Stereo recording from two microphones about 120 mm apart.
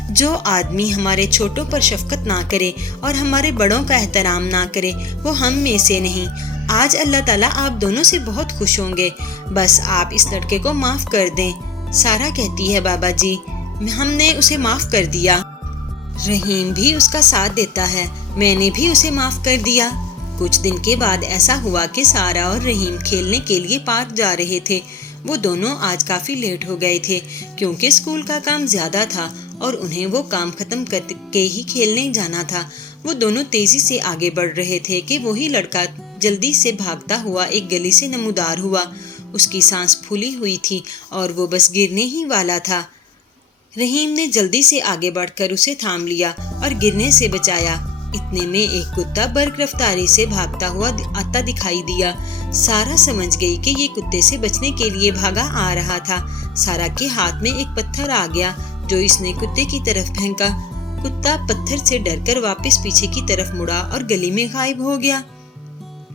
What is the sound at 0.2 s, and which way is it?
A woman's voice, 30° left (ahead or behind).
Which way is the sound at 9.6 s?
25° left (ahead or behind).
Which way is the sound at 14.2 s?
25° left (ahead or behind).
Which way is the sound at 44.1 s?
25° left (ahead or behind).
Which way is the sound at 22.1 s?
20° left (ahead or behind).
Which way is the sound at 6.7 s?
25° left (ahead or behind).